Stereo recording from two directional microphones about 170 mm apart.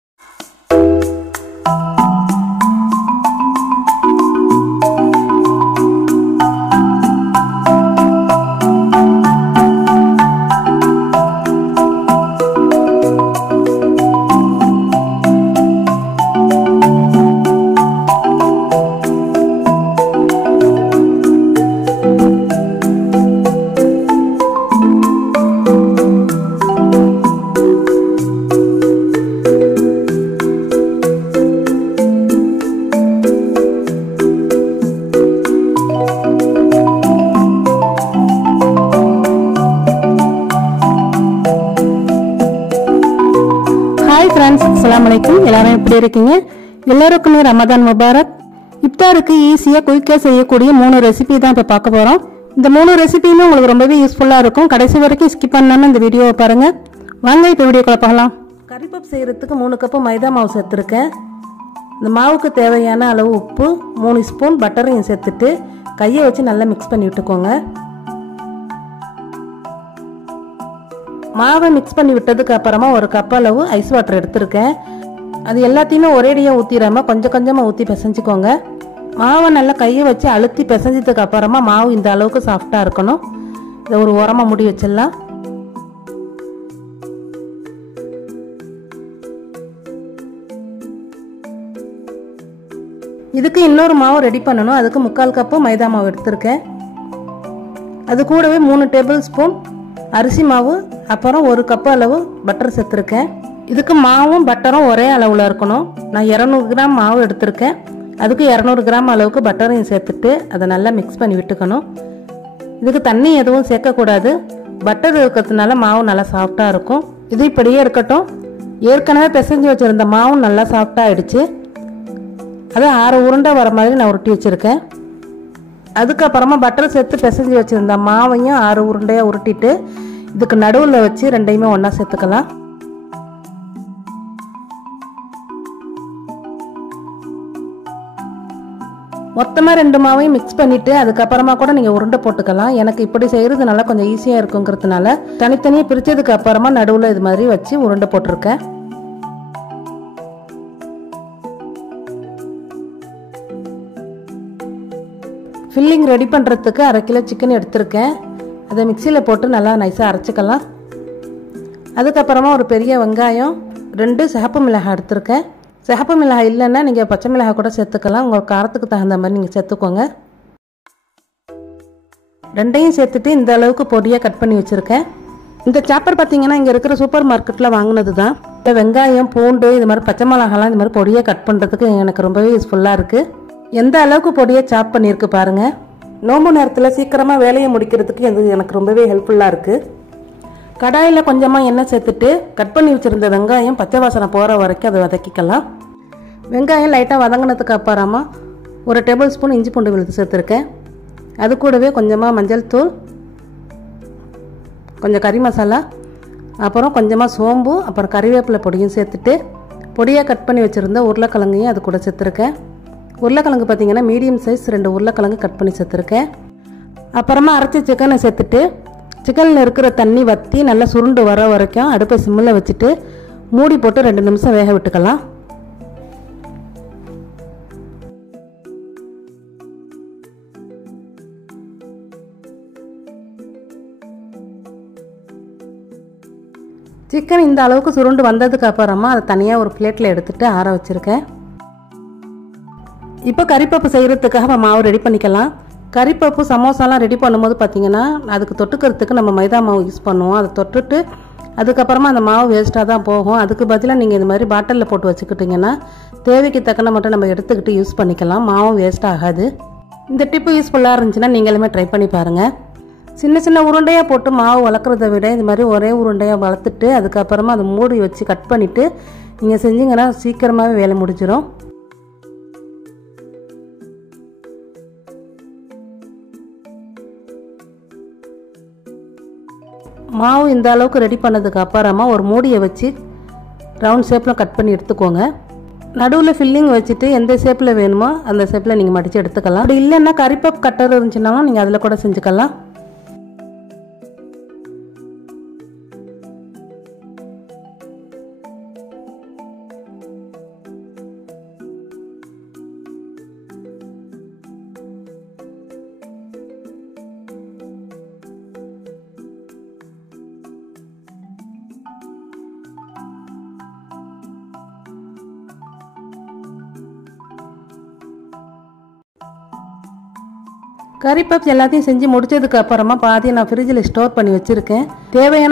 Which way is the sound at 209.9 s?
25° left (ahead or behind).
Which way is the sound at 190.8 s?
30° left (ahead or behind).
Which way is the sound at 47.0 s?
30° left (ahead or behind).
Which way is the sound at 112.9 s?
30° left (ahead or behind).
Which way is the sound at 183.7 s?
20° left (ahead or behind).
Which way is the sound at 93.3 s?
20° left (ahead or behind).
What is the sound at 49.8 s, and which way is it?
Speech, 30° left (ahead or behind).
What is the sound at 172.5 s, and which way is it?
Speech, 25° left (ahead or behind).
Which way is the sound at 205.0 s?
20° left (ahead or behind).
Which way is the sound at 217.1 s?
30° left (ahead or behind).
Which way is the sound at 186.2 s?
10° left (ahead or behind).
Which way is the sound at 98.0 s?
25° left (ahead or behind).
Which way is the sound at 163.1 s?
25° left (ahead or behind).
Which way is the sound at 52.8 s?
25° left (ahead or behind).